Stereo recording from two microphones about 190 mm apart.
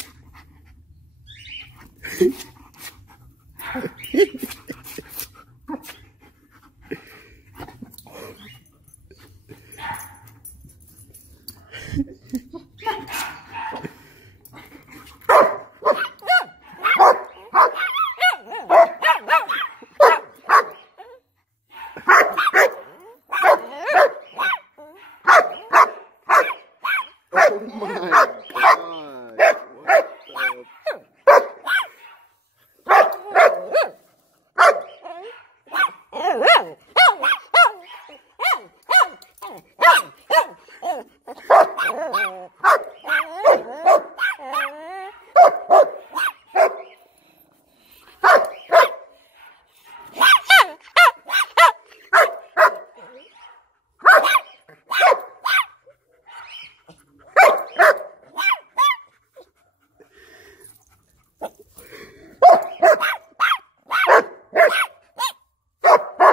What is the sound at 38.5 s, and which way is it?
Dog, 35° left (ahead or behind).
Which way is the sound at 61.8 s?
10° right (ahead or behind).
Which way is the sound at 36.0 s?
15° left (ahead or behind).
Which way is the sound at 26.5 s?
10° right (ahead or behind).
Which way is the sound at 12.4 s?
Centre (ahead or behind).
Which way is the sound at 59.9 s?
5° right (ahead or behind).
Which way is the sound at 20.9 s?
5° left (ahead or behind).